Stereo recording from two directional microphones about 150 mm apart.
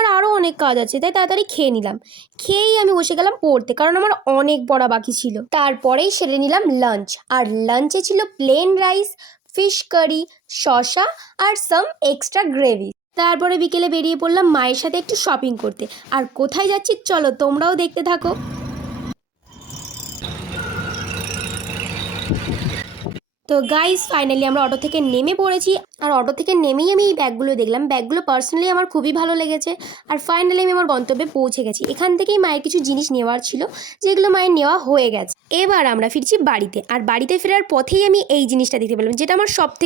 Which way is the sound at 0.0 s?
30° right (ahead or behind).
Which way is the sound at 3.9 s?
20° right (ahead or behind).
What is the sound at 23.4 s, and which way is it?
Speech, 35° right (ahead or behind).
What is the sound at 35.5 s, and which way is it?
Speech, 65° right (ahead or behind).